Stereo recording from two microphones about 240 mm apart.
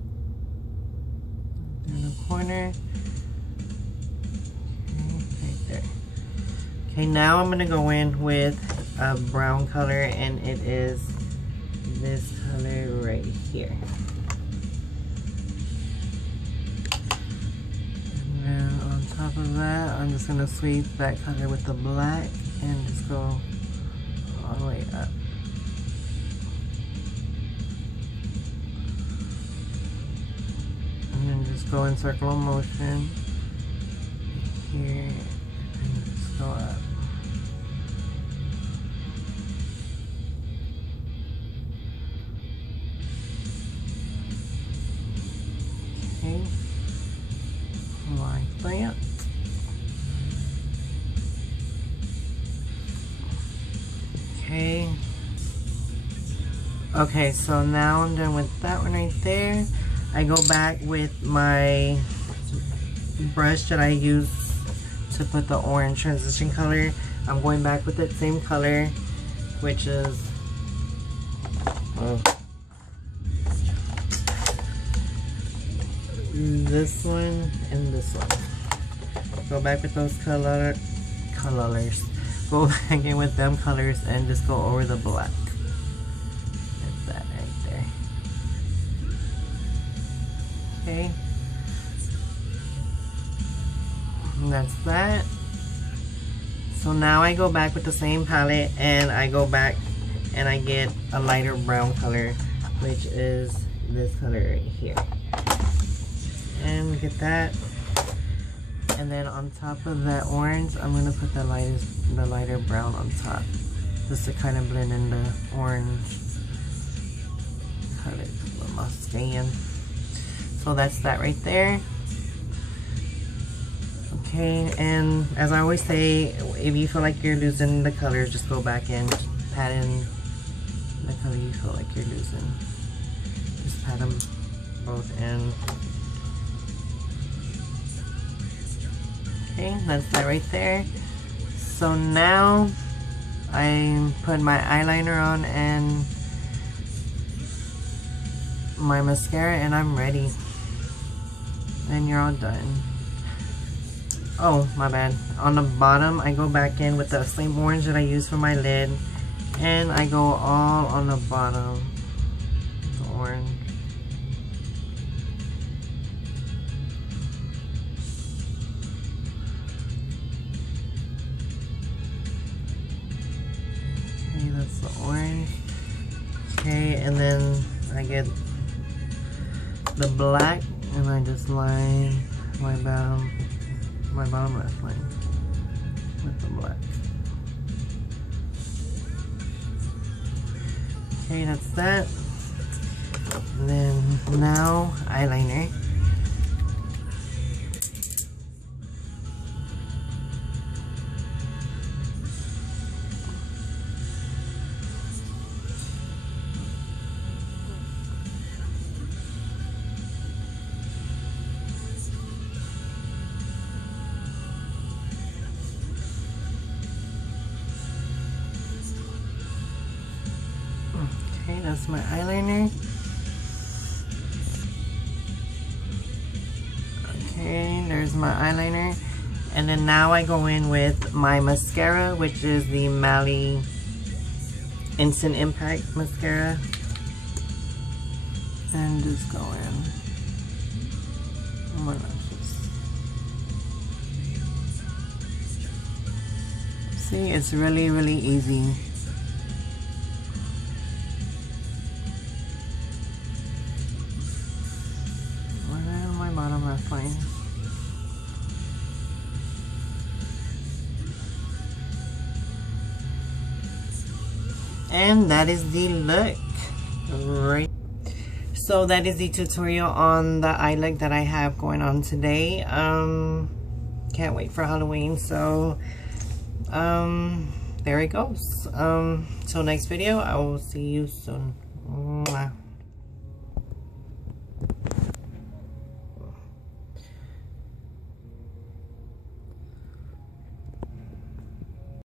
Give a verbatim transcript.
in the corner. Okay, right there. Okay, now I'm gonna go in with a brown color, and it is this color right here. And then on top of that, I'm just gonna sweep that color with the black and just go all the way up. And then just go in circular motion here and just go up. Okay, like that. Okay. Okay, so now I'm done with that one right there. I go back with my brush that I used to put the orange transition color. I'm going back with that same color, which is oh, this one and this one. Go back with those color colors. Go back in with them colors and just go over the black. That's that right there. Okay. And that's that. So now I go back with the same palette and I go back and I get a lighter brown color, which is this color right here. And get that. And then on top of that orange, I'm gonna put the lightest, the lighter brown on top, just to kind of blend in the orange color with my skin. So that's that right there. Okay, and as I always say, if you feel like you're losing the color, just go back and pat in the color you feel like you're losing. Just pat them both in. Okay, that's that right there. So now I put my eyeliner on and my mascara and I'm ready. And you're all done. Oh, my bad. On the bottom, I go back in with the same orange that I used for my lid. And I go all on the bottom. The orange. Okay, that's the orange. Okay, and then I get the black and I just line my bottom. my bottom left line with the black. Okay, that's that. And then now eyeliner. Okay, that's my eyeliner. Okay, there's my eyeliner. And then now I go in with my mascara, which is the Mally Instant Impact Mascara. And just go in. I'm gonna just... See, it's really, really easy. Bottom left line. And that is the look. Right. So that is the tutorial on the eye look that I have going on today. Um, can't wait for Halloween. So um, there it goes. Um, till next video, I will see you soon. Mwah.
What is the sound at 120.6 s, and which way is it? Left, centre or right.
Speech, centre.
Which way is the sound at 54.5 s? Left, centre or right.
Centre.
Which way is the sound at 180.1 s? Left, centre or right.
Centre.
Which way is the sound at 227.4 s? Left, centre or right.
Centre.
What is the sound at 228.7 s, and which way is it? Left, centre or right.
Speech, centre.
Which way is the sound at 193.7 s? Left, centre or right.
Centre.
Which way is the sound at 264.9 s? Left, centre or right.
Centre.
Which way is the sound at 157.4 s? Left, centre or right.
Centre.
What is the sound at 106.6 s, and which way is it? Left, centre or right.
Speech, centre.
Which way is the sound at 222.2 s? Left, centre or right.
Centre.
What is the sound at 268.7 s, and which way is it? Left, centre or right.
Speech, centre.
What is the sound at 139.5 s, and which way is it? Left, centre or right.
Speech, centre.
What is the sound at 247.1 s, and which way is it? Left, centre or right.
Speech, centre.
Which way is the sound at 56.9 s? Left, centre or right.
Centre.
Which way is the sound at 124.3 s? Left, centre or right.
Centre.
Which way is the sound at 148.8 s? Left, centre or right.
Centre.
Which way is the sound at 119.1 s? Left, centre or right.
Centre.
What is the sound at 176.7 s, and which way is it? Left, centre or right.
Speech, centre.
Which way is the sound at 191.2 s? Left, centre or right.
Centre.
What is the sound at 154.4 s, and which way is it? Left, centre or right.
Speech, centre.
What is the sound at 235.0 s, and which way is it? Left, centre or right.
Speech, centre.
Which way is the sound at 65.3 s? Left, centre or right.
Centre.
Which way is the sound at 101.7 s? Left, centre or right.
Left.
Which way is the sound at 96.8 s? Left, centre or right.
Centre.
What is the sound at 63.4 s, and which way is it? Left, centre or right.
Speech, centre.